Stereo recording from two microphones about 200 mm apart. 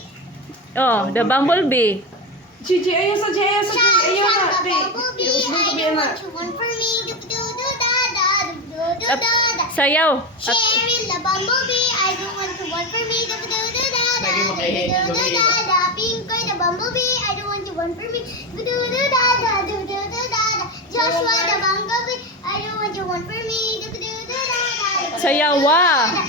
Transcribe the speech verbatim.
Oh, the bumblebee. Gigi, ayun sa G, ayun sa G, ayun na. One for me. Sayaw. Cheryl, the bumblebee. I don't want to one for me. Pinkoy, the bumblebee. I don't want to one for me. Joshua, the bumblebee. I don't want to one for me. Sayaw, wa.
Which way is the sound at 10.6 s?
25° left (ahead or behind).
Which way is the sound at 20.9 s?
20° left (ahead or behind).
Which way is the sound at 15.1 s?
25° left (ahead or behind).